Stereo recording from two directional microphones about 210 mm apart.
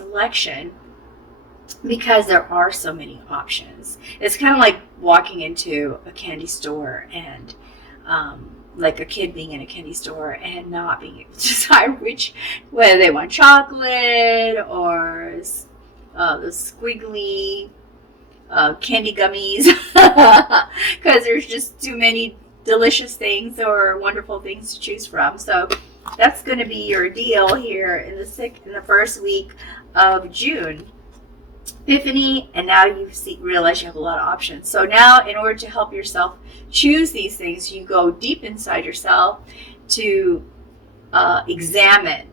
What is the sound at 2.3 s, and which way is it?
Speech, 30° right (ahead or behind).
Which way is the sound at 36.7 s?
30° right (ahead or behind).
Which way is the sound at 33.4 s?
30° right (ahead or behind).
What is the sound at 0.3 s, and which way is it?
Speech, 30° right (ahead or behind).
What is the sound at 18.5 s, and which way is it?
A woman's voice, 30° right (ahead or behind).